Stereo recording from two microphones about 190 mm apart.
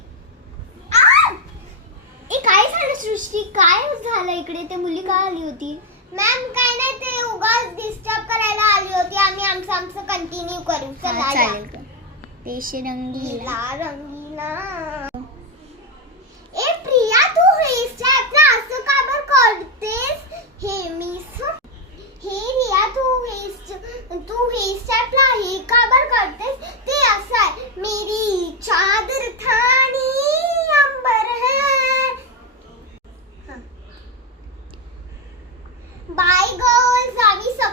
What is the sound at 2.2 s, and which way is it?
A child's voice, 40° right (ahead or behind).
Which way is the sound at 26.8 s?
20° right (ahead or behind).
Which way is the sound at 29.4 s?
15° right (ahead or behind).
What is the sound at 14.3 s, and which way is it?
Babbling, 10° right (ahead or behind).